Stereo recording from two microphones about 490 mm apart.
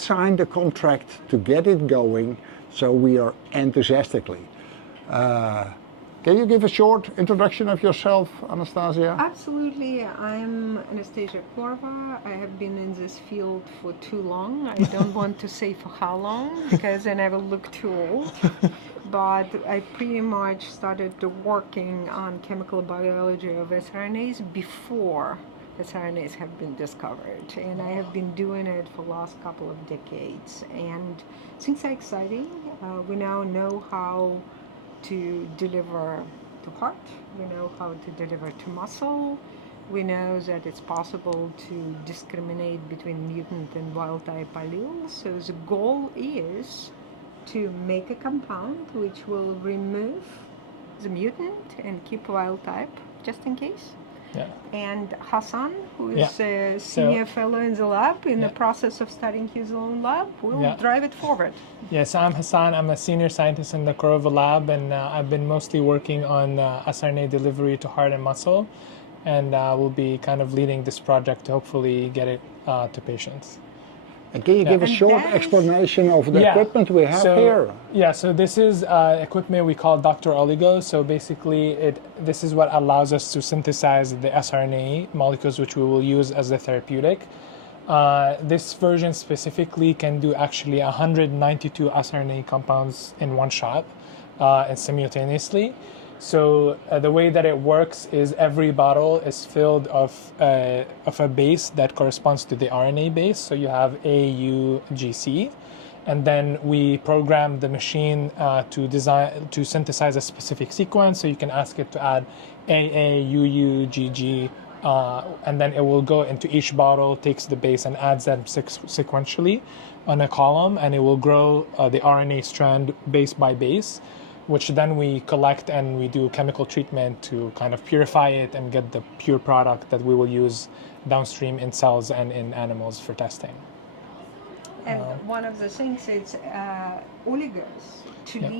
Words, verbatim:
signed a contract to get it going, so we are enthusiastically. Uh, can you give a short introduction of yourself, Anastasia? Absolutely. I'm Anastasia Korva. I have been in this field for too long. I don't want to say for how long, because then I will look too old. But I pretty much started working on chemical biology of siRNAs before siRNAs have been discovered, and I have been doing it for the last couple of decades, and things are exciting. Uh, we now know how to deliver to heart, we know how to deliver to muscle, we know that it's possible to discriminate between mutant and wild type alleles, so the goal is to make a compound which will remove the mutant and keep wild type just in case. Yeah. And Hassan, who is yeah. a senior so, fellow in the lab, in yeah. the process of starting his own lab, will yeah. drive it forward. Yes, I'm Hassan. I'm a senior scientist in the Korva lab, and uh, I've been mostly working on uh, siRNA delivery to heart and muscle, and uh, we'll be kind of leading this project to hopefully get it uh, to patients. And can you yeah. give a and short explanation of the yeah. equipment we have so, here? Yeah, so this is uh, equipment we call Doctor Oligo. So basically, it this is what allows us to synthesize the siRNA molecules which we will use as the therapeutic. Uh, this version specifically can do actually one hundred ninety-two siRNA compounds in one shot uh, and simultaneously. So uh, the way that it works is every bottle is filled of, uh, of a base that corresponds to the R N A base. So you have A U G C, and then we program the machine uh, to design to synthesize a specific sequence. So you can ask it to add A A U U G G, uh, and then it will go into each bottle, takes the base and adds them sequentially on a column, and it will grow uh, the R N A strand base by base, which then we collect and we do chemical treatment to kind of purify it and get the pure product that we will use downstream in cells and in animals for testing. And uh, one of the things is uh, oligos. To yeah.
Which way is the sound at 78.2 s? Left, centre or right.
Left.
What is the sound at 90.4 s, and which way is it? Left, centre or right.
Speech, left.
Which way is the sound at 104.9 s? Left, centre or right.
Left.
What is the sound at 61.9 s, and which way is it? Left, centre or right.
A man's voice, left.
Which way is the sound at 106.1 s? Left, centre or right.
Left.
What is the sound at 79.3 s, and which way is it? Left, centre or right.
Speech, left.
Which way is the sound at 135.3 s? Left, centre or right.
Right.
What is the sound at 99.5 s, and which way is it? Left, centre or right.
Speech, left.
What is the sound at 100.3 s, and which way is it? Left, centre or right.
Speech, left.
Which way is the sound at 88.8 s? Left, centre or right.
Left.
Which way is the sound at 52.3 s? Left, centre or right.
Right.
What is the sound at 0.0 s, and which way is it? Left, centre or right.
A woman's voice, right.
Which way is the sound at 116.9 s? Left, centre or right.
Left.